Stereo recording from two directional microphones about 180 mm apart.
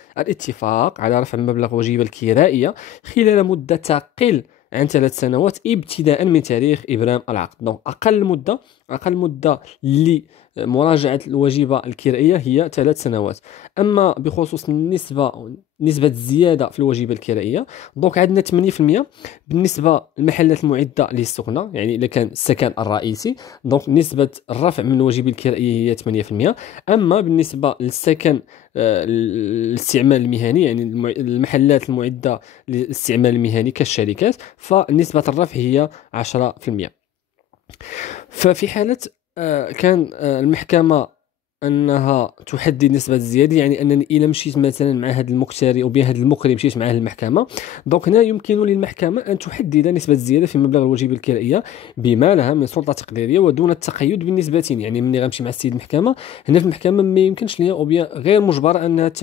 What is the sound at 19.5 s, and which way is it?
Speech, 25° left (ahead or behind).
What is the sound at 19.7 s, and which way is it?
Speech, 40° left (ahead or behind).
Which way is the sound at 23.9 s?
30° left (ahead or behind).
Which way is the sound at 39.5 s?
40° left (ahead or behind).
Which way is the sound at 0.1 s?
45° left (ahead or behind).